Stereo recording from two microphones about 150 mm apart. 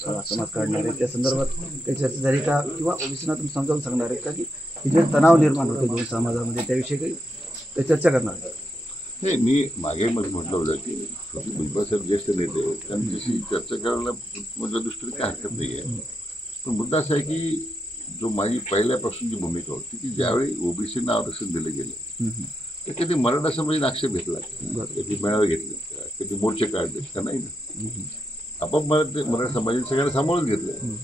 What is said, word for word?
समाज काढणार आहे त्या संदर्भात काही चर्चा झाली का किंवा ओबीसीना तुम्ही समजावून सांगणार आहेत का की जे तणाव निर्माण होते दोन समाजामध्ये त्याविषयी काही चर्चा करणार आहे? नाही, मी मागे म्हटलं होतं की भुजबळ साहेब ज्येष्ठ नेते आहेत त्यांच्याशी चर्चा करायला माझ्या दृष्टीने काय हरकत नाही आहे. पण मुद्दा असा आहे की जो माझी पहिल्यापासूनची भूमिका होती की ज्यावेळी ओबीसींना आरक्षण दिलं गेलं तर कधी मराठा समाजाने आक्षेप घेतला, कधी मेळावे घेतले, कधी मोर्चे काढले का नाही ना. आपण मराठा मराठा समाजाने सगळ्यांना सामावून घेतलं.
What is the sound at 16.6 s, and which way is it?
Insect, 25° left (ahead or behind).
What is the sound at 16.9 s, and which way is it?
Speech, 45° left (ahead or behind).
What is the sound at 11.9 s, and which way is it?
Cricket, 40° left (ahead or behind).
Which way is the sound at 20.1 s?
40° left (ahead or behind).